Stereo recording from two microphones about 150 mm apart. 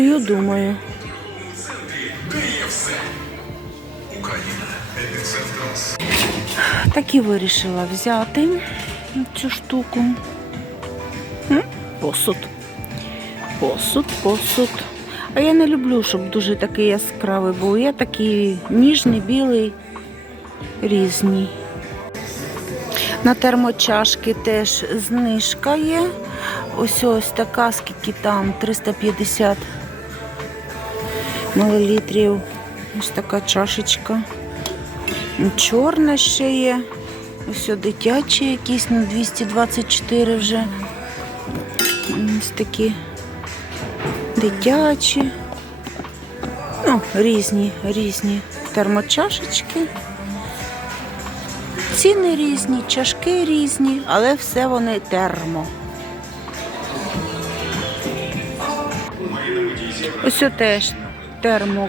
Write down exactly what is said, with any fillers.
Я думаю. Так і вирішила взяти цю штуку. Посуд. Посуд, посуд. А я не люблю, щоб дуже такий яскравий був. Я такий ніжний, білий, різні. На термочашки теж знижка є. Ось ось така, скільки там, триста п'ятдесят мілілітрів. Ось така чашечка. Чорна ще є. Ось дитячі якісь на двісті двадцять чотири вже. Ось такі дитячі. Ну, різні, різні термочашечки. Ціни різні, чашки різні, але все вони термо. Ось теж термо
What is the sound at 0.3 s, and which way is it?
Speech, 5° right (ahead or behind).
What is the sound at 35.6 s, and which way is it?
Speech, centre (ahead or behind).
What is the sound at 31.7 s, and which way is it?
Speech, 5° left (ahead or behind).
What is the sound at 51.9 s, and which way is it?
Speech, 5° right (ahead or behind).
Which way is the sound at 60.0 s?
10° left (ahead or behind).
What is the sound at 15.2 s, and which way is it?
Speech, 10° left (ahead or behind).